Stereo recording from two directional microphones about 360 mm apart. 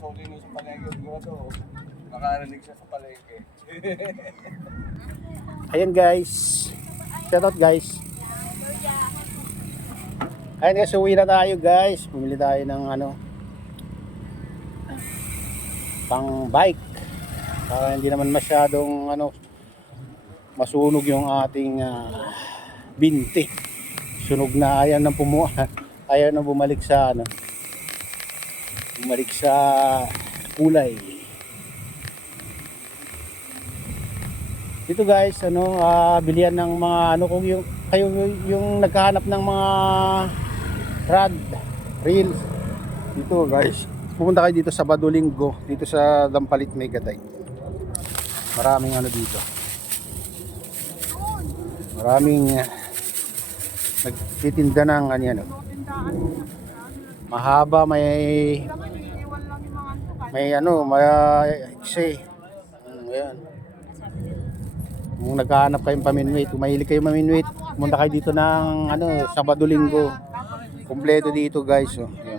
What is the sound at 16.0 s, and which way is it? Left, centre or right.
Speech, centre.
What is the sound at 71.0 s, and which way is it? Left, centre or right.
Speech, centre.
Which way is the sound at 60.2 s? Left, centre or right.
Centre.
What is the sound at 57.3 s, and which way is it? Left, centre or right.
Speech, centre.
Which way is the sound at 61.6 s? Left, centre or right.
Left.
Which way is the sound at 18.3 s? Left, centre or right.
Centre.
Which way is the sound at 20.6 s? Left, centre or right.
Centre.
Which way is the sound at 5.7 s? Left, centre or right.
Centre.